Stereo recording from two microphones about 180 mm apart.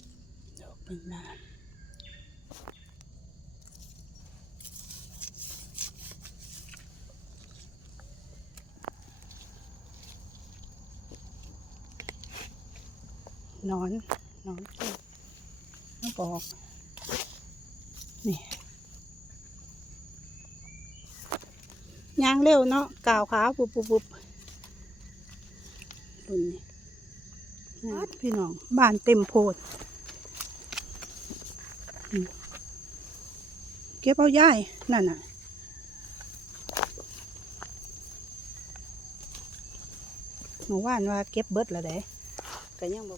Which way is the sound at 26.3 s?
20° right (ahead or behind).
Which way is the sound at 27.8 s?
10° right (ahead or behind).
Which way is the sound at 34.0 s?
30° right (ahead or behind).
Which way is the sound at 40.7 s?
5° right (ahead or behind).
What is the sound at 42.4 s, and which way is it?
Cricket, centre (ahead or behind).